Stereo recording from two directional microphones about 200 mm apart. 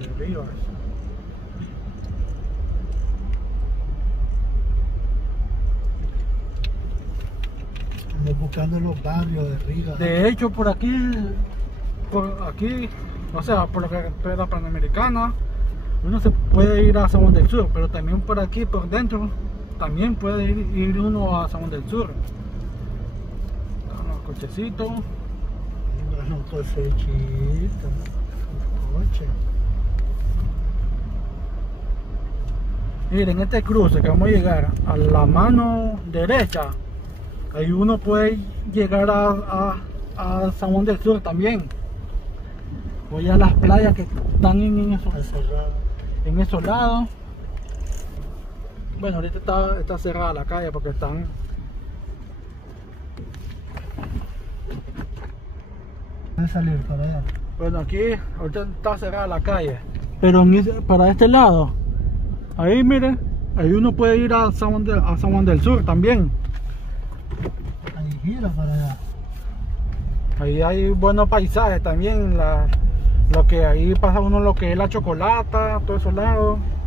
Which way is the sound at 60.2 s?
40° left (ahead or behind).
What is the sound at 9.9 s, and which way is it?
Speech, 15° left (ahead or behind).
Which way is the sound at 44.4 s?
25° left (ahead or behind).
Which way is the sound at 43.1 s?
10° left (ahead or behind).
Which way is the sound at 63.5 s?
5° right (ahead or behind).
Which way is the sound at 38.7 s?
10° left (ahead or behind).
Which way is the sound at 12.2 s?
20° left (ahead or behind).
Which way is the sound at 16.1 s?
15° left (ahead or behind).